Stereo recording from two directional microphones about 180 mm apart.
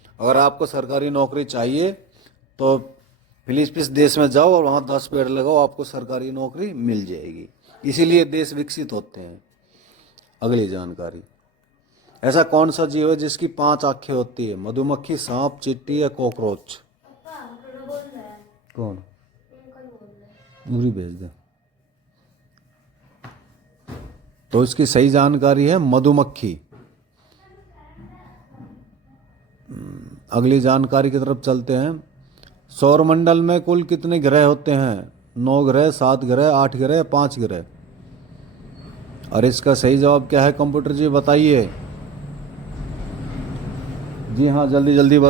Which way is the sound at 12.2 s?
30° right (ahead or behind).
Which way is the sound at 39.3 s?
35° right (ahead or behind).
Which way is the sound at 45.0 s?
45° right (ahead or behind).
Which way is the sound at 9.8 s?
35° right (ahead or behind).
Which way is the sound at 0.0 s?
45° right (ahead or behind).